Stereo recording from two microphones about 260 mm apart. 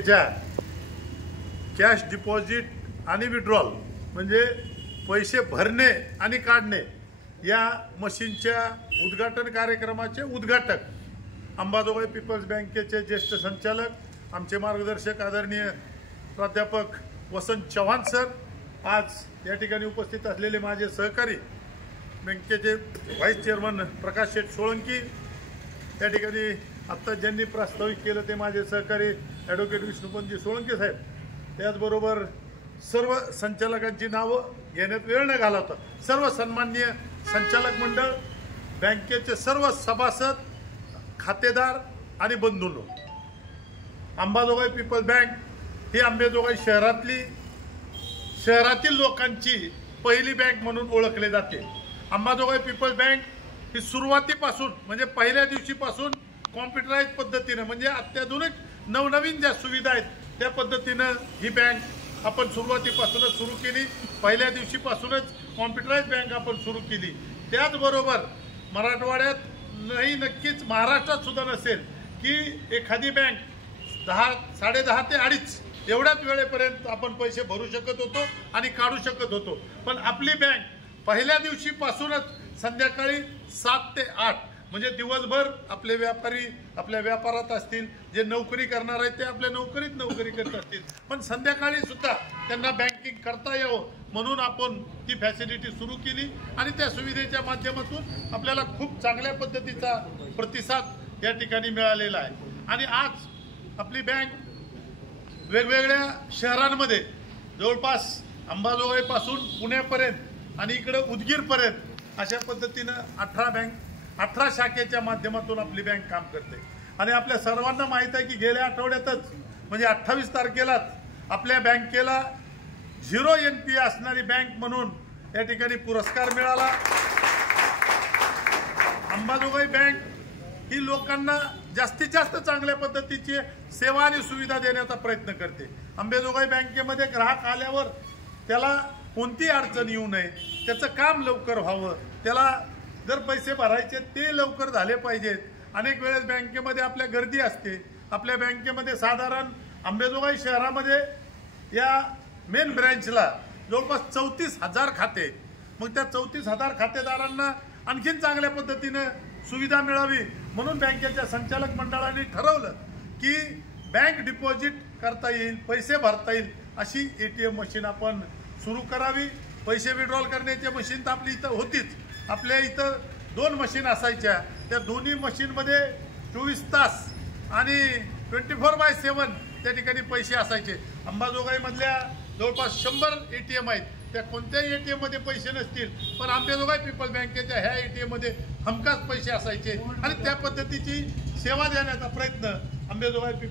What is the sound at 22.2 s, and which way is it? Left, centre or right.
A man's voice, centre.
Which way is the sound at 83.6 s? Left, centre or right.
Centre.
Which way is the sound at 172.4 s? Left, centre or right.
Centre.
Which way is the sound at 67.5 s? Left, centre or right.
Centre.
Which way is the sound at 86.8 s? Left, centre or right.
Centre.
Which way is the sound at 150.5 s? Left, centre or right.
Centre.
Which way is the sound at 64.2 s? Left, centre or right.
Centre.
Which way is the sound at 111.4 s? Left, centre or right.
Centre.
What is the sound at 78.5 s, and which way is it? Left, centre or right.
A man's voice, centre.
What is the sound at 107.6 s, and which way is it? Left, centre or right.
A man's voice, centre.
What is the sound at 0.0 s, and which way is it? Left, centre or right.
A man's voice, centre.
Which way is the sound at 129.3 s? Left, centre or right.
Centre.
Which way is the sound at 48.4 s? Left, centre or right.
Centre.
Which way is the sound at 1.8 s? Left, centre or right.
Centre.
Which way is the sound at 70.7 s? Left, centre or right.
Centre.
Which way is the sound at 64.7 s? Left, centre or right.
Centre.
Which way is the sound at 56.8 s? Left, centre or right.
Centre.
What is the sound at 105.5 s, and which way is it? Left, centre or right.
Speech, centre.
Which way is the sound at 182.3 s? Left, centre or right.
Centre.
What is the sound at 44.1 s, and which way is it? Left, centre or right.
A man's voice, centre.